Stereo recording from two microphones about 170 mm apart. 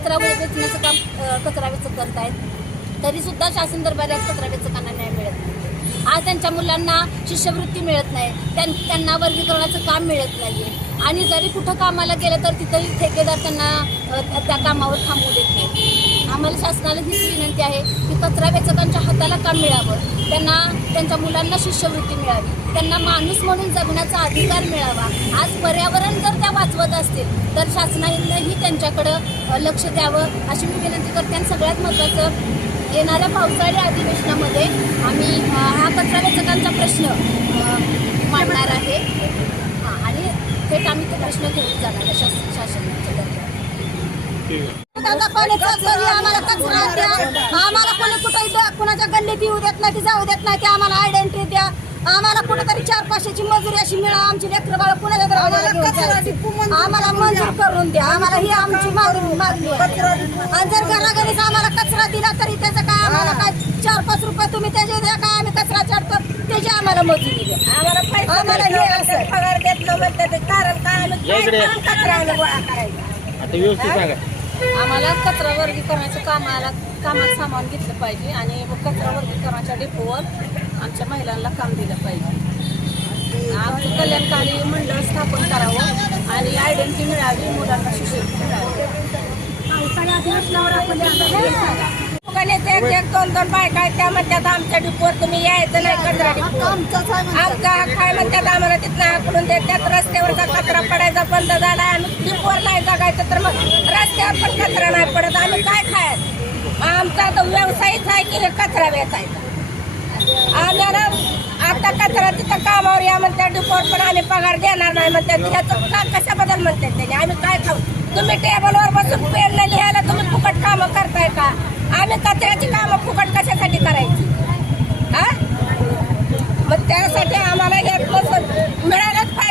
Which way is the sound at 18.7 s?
35° right (ahead or behind).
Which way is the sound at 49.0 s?
Centre (ahead or behind).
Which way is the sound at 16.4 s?
30° right (ahead or behind).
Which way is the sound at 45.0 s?
Centre (ahead or behind).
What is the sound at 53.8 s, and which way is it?
Speech, 30° right (ahead or behind).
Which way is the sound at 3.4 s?
Centre (ahead or behind).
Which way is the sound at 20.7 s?
30° right (ahead or behind).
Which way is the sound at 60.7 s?
Centre (ahead or behind).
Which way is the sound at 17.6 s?
5° right (ahead or behind).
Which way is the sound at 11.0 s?
Centre (ahead or behind).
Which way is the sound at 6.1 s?
Centre (ahead or behind).